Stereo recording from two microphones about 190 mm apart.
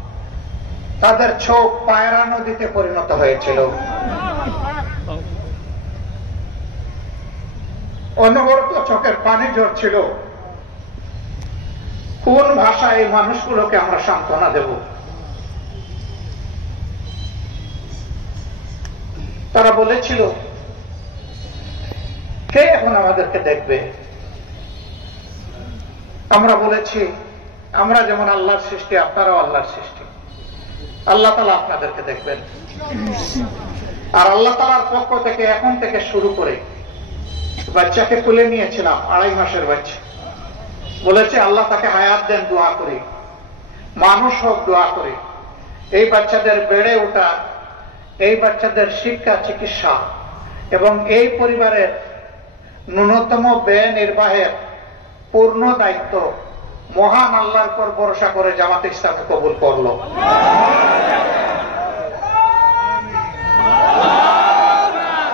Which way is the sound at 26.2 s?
45° right (ahead or behind).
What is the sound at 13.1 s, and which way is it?
A man's voice, 50° right (ahead or behind).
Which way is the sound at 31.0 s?
55° right (ahead or behind).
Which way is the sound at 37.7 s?
50° right (ahead or behind).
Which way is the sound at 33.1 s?
60° left (ahead or behind).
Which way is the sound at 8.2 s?
55° right (ahead or behind).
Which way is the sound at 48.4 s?
50° right (ahead or behind).